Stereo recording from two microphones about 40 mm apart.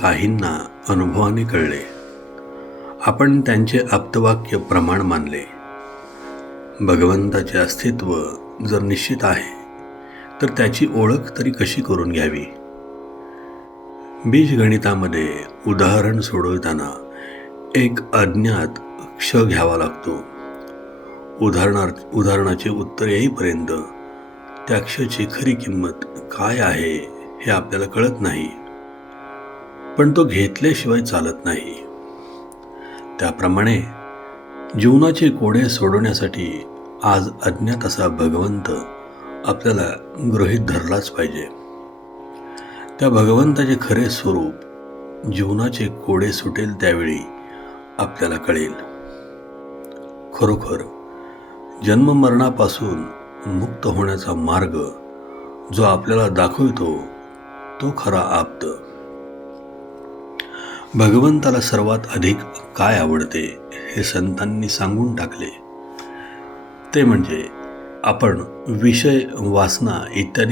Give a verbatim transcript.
काहींना अनुभवाने कळले. आपण त्यांचे आप्तवाक्य प्रमाण मानले. भगवंताचे अस्तित्व जर निश्चित आहे तर त्याची ओळख तरी कशी करून घ्यावी. बीजगणितामध्ये उदाहरण सोडवताना एक अज्ञात क्ष घ्यावा लागतो. उदाहरणा उदाहरणाचे उत्तर येईपर्यंत त्या क्षची खरी किंमत काय आहे हे आपल्याला कळत नाही, पण तो घेतल्याशिवाय चालत नाही. त्याप्रमाणे जीवनाचे कोडे सोडवण्यासाठी आज अज्ञात असा भगवंत आपल्याला गृहीत धरलाच पाहिजे. त्या भगवंताचे खरे स्वरूप जीवनाचे कोडे सुटेल त्यावेळी आपल्याला कळेल. खरोखर जन्ममरणापासून मुक्त होण्याचा मार्ग जो आपल्याला दाखवितो तो खरा आप्त. भगवंताला सर्वात अधिक काय आवडते हे संतांनी सांगून टाकले. ते म्हणजे आपण विषय, वासना इत्यादी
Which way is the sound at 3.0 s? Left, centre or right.
Centre.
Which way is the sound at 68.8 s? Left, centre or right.
Centre.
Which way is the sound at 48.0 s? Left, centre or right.
Centre.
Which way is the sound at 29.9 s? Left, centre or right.
Centre.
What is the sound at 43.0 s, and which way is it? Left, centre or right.
Speech, centre.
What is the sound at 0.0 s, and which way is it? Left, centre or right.
Speech, centre.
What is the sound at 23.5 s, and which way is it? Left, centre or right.
Music, centre.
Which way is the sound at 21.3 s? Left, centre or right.
Centre.